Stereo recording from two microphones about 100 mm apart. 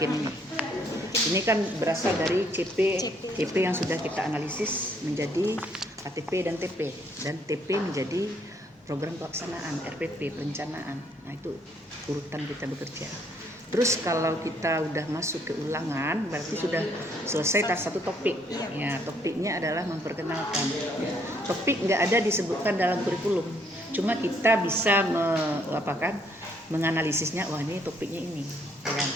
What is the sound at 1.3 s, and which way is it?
Speech, 30° right (ahead or behind).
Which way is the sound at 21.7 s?
25° right (ahead or behind).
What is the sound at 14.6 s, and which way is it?
A woman's voice, 30° right (ahead or behind).